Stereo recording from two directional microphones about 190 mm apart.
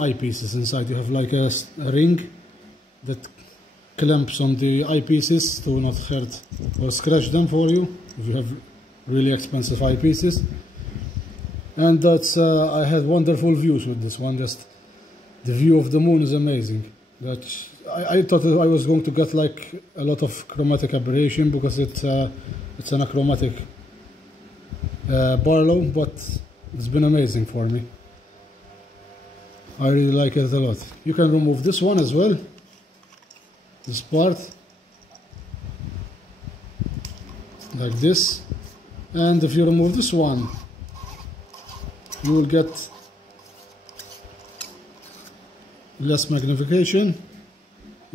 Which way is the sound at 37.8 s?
40° left (ahead or behind).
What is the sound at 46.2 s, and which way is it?
A man's voice, 40° left (ahead or behind).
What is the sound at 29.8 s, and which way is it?
A man's voice, 45° left (ahead or behind).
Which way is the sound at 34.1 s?
45° left (ahead or behind).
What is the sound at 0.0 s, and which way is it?
A man's voice, 40° left (ahead or behind).